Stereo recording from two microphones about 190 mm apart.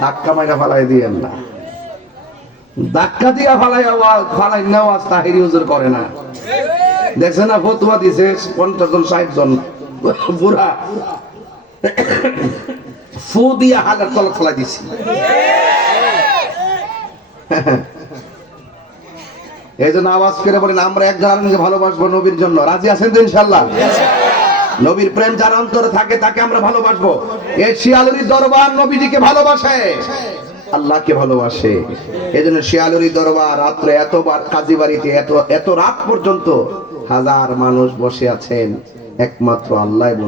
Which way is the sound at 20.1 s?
35° left (ahead or behind).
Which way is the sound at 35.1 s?
35° left (ahead or behind).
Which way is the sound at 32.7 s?
40° left (ahead or behind).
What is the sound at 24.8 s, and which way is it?
A man's voice, 40° left (ahead or behind).